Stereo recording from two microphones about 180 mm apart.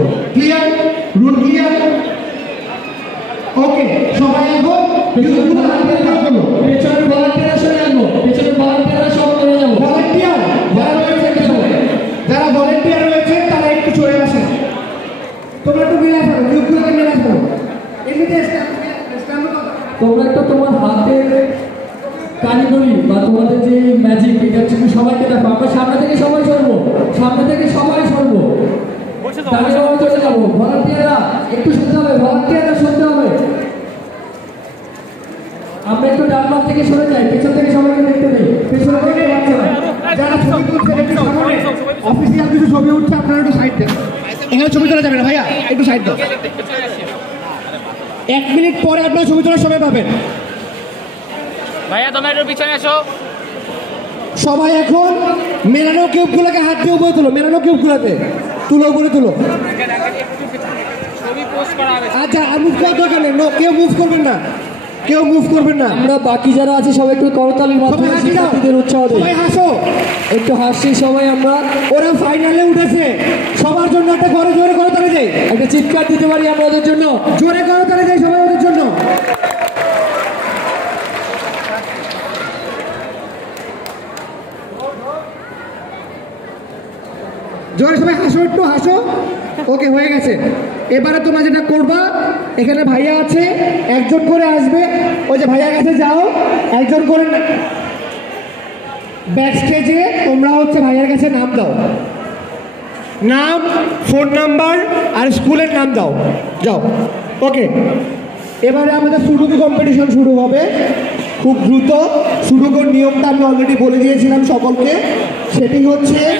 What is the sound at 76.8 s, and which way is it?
A man's voice, 65° right (ahead or behind).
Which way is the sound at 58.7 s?
30° right (ahead or behind).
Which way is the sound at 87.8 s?
70° right (ahead or behind).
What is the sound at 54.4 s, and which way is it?
A man's voice, 20° right (ahead or behind).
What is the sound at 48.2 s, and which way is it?
A man's voice, 30° right (ahead or behind).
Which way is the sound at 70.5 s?
25° right (ahead or behind).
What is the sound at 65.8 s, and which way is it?
A man's voice, 25° right (ahead or behind).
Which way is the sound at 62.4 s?
30° right (ahead or behind).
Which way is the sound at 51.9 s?
25° left (ahead or behind).